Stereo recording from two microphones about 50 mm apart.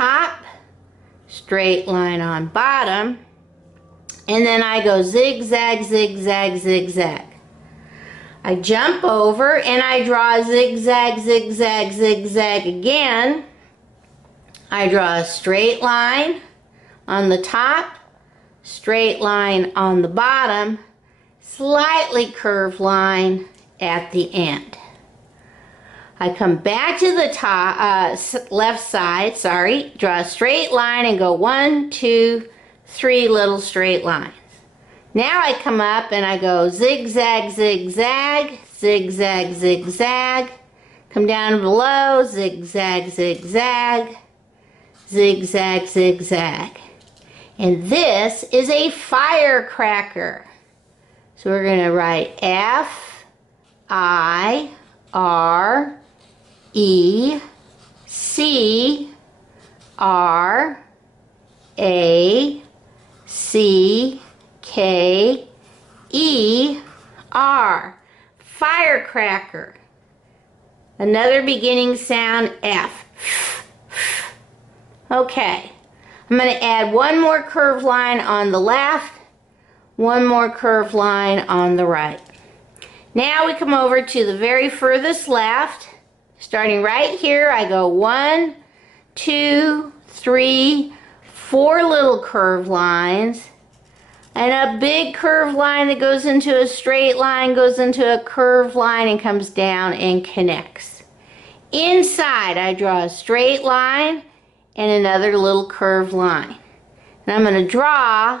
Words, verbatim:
top, straight line on bottom, and then I go zigzag, zigzag, zigzag. I jump over and I draw zigzag, zigzag, zigzag again. I draw a straight line on the top, straight line on the bottom, slightly curved line at the end. I come back to the top, uh, left side, sorry, draw a straight line and go one, two, three little straight lines. Now I come up and I go zigzag, zigzag, zigzag, zigzag, come down below, zigzag, zigzag, zigzag, zigzag. And this is a firecracker. So we're going to write F I R E C R A C K E R. Firecracker. Another beginning sound, F. Okay. I'm going to add one more curved line on the left, one more curved line on the right. Now we come over to the very furthest left. Starting right here, I go one, two, three, four little curved lines, and a big curved line that goes into a straight line, goes into a curved line and comes down and connects. Inside, I draw a straight line and another little curved line. And I'm going to draw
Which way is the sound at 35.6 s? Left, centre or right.
Right.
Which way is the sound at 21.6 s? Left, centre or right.
Centre.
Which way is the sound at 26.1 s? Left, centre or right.
Right.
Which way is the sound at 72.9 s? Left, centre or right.
Right.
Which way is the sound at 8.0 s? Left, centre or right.
Right.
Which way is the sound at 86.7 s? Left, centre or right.
Centre.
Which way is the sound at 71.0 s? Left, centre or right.
Centre.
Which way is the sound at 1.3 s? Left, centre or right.
Right.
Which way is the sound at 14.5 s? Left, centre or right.
Right.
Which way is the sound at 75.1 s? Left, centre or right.
Right.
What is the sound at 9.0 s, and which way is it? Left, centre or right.
A woman's voice, centre.